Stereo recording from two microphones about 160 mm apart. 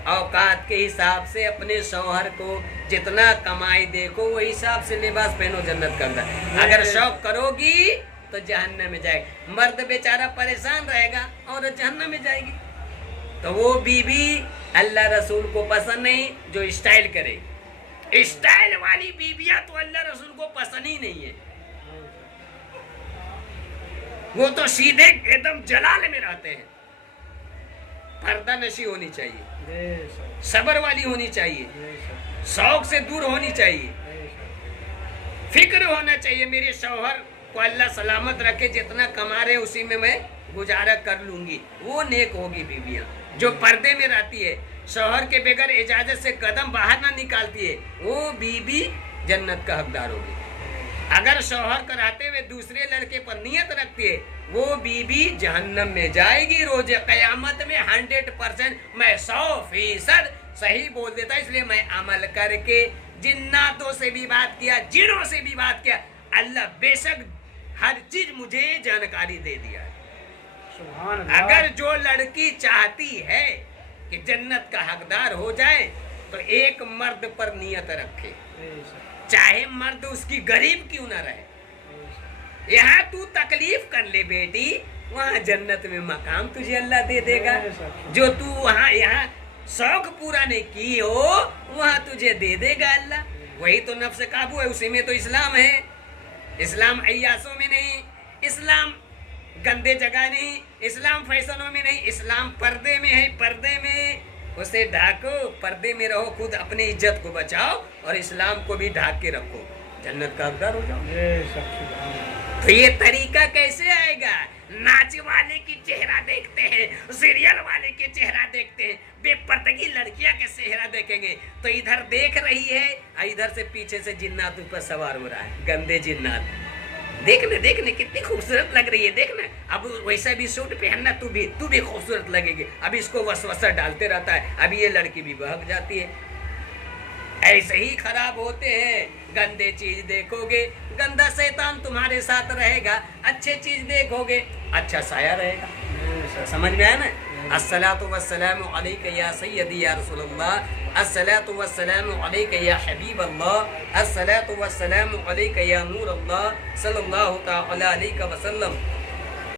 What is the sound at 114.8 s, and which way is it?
A man's voice, 15° right (ahead or behind).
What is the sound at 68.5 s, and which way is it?
A woman's voice, 25° right (ahead or behind).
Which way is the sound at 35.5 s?
15° right (ahead or behind).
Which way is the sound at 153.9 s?
15° right (ahead or behind).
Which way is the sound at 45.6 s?
20° right (ahead or behind).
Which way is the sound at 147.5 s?
20° right (ahead or behind).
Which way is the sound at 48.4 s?
25° right (ahead or behind).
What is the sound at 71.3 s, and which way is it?
A woman's voice, 20° right (ahead or behind).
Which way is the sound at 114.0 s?
20° right (ahead or behind).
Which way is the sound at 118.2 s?
20° right (ahead or behind).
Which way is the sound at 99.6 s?
20° right (ahead or behind).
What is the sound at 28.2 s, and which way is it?
Speech, 20° right (ahead or behind).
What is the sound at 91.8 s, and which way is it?
A man's voice, 20° right (ahead or behind).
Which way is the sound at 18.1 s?
20° right (ahead or behind).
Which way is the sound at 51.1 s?
20° right (ahead or behind).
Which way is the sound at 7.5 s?
20° right (ahead or behind).